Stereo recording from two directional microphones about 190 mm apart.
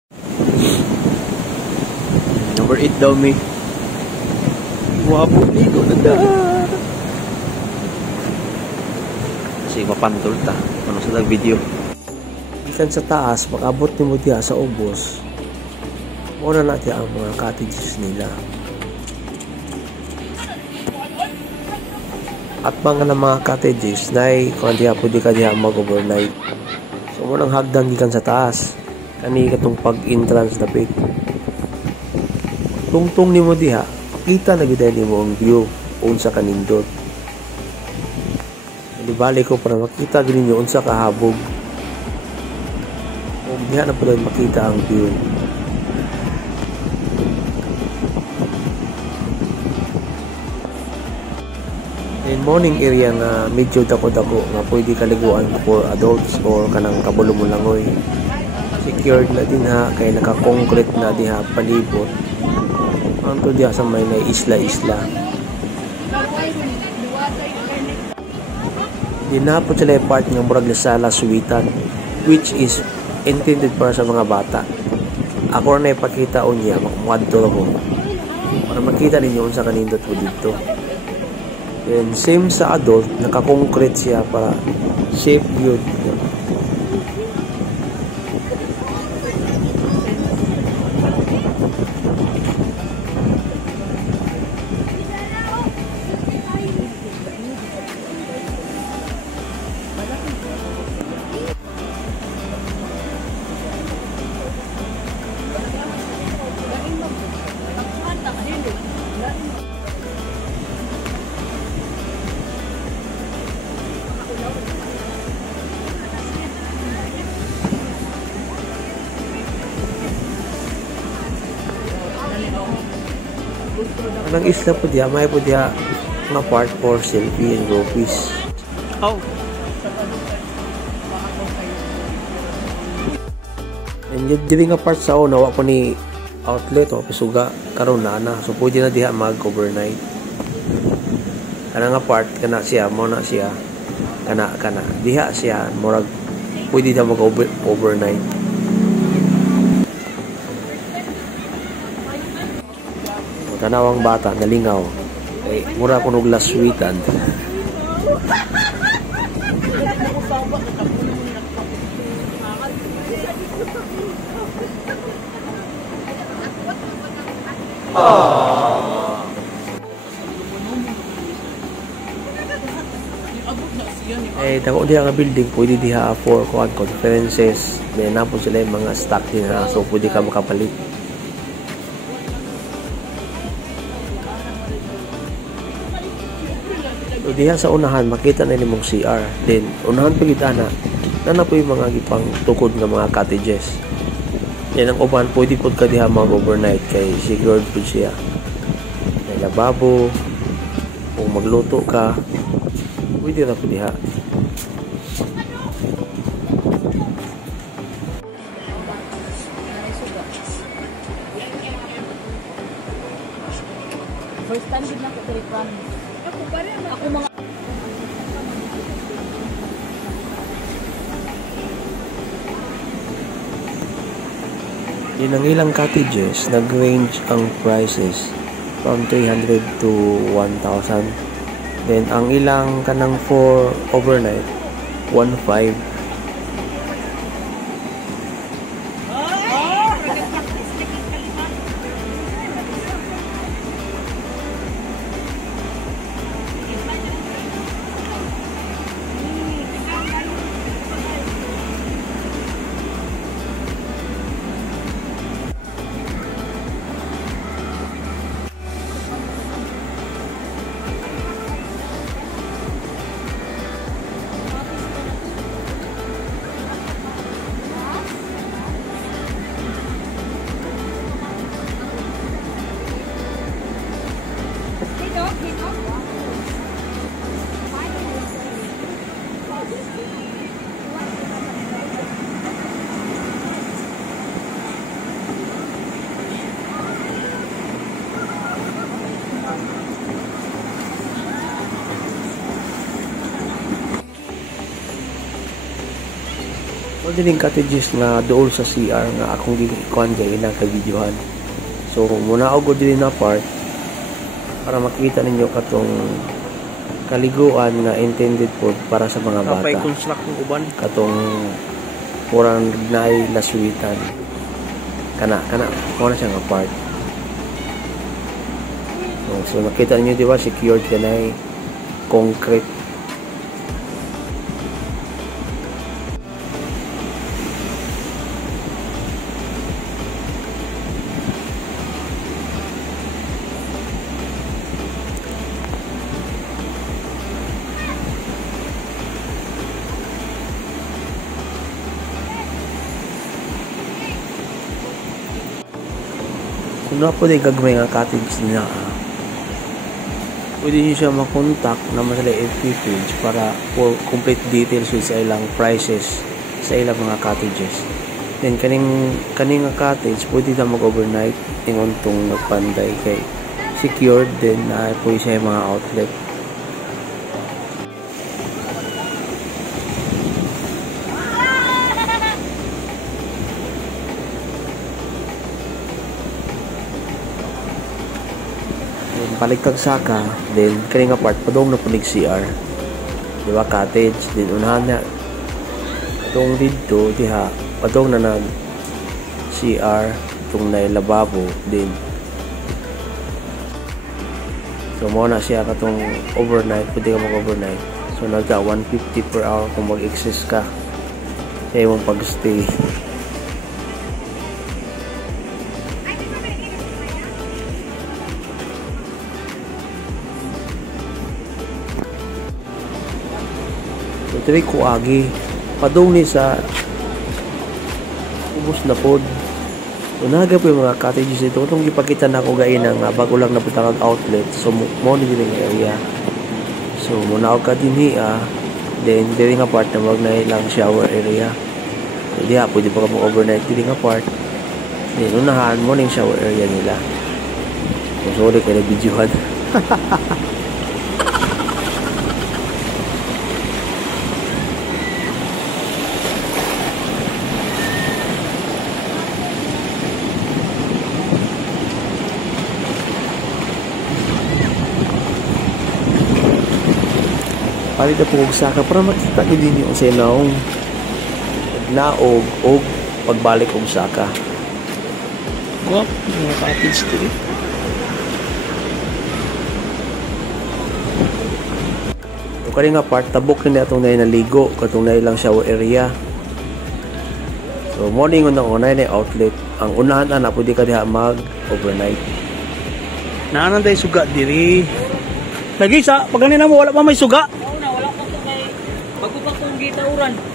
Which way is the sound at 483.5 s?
10° left (ahead or behind).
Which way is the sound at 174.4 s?
15° right (ahead or behind).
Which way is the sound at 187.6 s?
15° right (ahead or behind).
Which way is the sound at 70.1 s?
10° right (ahead or behind).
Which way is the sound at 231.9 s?
20° right (ahead or behind).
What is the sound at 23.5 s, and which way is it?
Speech, 15° right (ahead or behind).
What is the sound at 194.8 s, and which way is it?
Speech, 10° right (ahead or behind).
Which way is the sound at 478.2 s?
15° right (ahead or behind).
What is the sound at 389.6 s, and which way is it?
Speech, 15° right (ahead or behind).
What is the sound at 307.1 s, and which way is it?
Speech, 15° right (ahead or behind).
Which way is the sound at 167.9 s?
Centre (ahead or behind).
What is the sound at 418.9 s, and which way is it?
Speech, 15° right (ahead or behind).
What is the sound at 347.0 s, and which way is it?
Speech, 15° right (ahead or behind).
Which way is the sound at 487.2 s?
Centre (ahead or behind).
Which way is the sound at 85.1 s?
30° right (ahead or behind).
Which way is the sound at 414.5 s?
15° right (ahead or behind).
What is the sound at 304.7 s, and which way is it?
Speech, 15° right (ahead or behind).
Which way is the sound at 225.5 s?
25° right (ahead or behind).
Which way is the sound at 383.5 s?
15° right (ahead or behind).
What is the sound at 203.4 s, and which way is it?
Speech, 15° right (ahead or behind).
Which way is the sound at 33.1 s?
10° right (ahead or behind).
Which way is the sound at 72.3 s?
10° right (ahead or behind).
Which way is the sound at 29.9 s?
10° right (ahead or behind).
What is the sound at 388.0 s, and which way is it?
Speech, 15° right (ahead or behind).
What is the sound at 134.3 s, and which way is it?
Speech, 20° right (ahead or behind).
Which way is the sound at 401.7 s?
15° right (ahead or behind).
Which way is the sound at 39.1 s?
15° right (ahead or behind).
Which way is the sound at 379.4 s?
20° right (ahead or behind).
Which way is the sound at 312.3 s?
15° right (ahead or behind).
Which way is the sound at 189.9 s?
25° right (ahead or behind).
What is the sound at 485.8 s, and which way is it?
Speech, 5° right (ahead or behind).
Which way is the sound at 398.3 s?
10° right (ahead or behind).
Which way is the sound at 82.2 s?
15° right (ahead or behind).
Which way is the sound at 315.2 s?
15° right (ahead or behind).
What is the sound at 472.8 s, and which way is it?
Speech, 15° right (ahead or behind).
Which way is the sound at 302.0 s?
15° right (ahead or behind).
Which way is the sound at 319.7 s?
10° right (ahead or behind).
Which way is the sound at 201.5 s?
15° right (ahead or behind).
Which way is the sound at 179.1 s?
15° right (ahead or behind).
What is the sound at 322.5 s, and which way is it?
Speech, 15° right (ahead or behind).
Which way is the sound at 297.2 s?
15° right (ahead or behind).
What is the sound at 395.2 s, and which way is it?
Speech, 15° right (ahead or behind).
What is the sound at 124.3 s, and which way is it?
Speech, 15° right (ahead or behind).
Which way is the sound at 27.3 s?
20° right (ahead or behind).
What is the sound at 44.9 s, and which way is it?
Speech, 15° right (ahead or behind).